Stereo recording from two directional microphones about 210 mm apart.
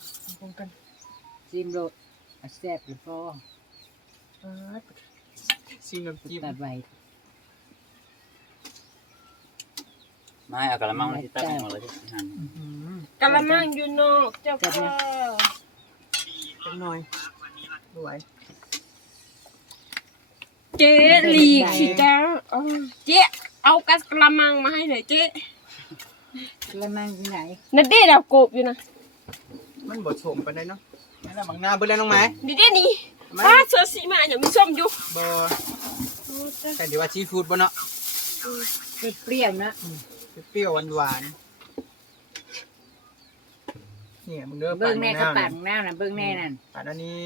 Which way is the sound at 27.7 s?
35° left (ahead or behind).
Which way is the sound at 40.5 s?
20° left (ahead or behind).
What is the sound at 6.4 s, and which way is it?
Speech, 20° right (ahead or behind).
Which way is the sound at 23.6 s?
50° left (ahead or behind).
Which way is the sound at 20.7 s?
55° left (ahead or behind).